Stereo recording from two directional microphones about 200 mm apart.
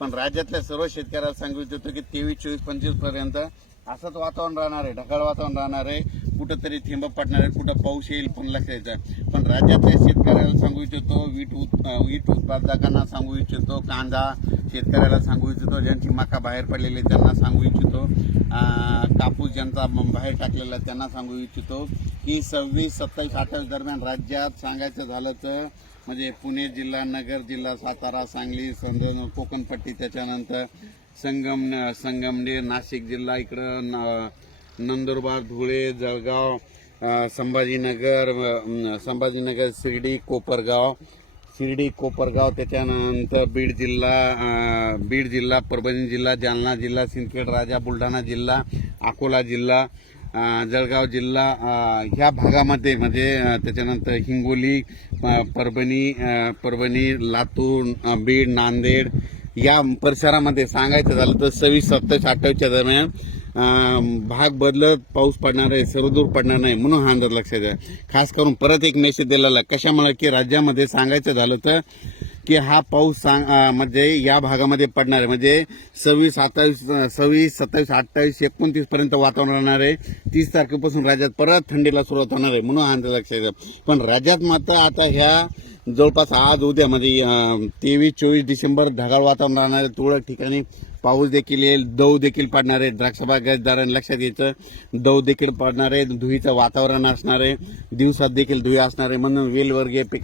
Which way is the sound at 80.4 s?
50° left (ahead or behind).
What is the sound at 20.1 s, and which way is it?
Speech, 35° left (ahead or behind).